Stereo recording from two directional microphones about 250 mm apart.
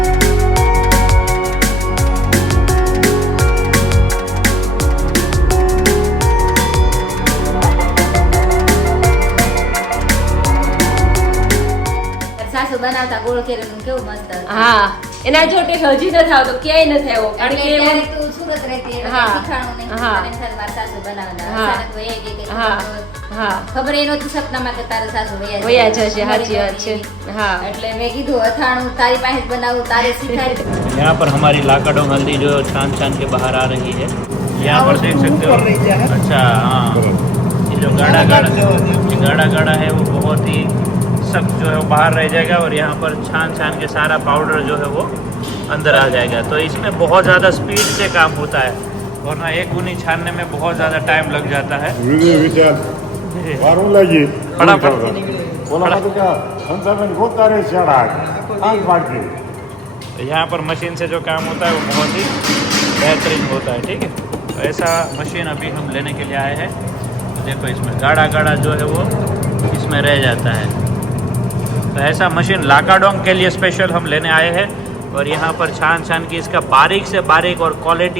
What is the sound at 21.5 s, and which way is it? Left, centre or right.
Speech, centre.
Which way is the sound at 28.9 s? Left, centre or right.
Centre.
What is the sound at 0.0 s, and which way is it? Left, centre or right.
Music, centre.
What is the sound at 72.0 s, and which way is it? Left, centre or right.
Speech, centre.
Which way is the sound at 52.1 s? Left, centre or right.
Right.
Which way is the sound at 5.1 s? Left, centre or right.
Centre.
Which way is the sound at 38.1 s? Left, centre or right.
Left.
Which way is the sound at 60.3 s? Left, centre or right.
Centre.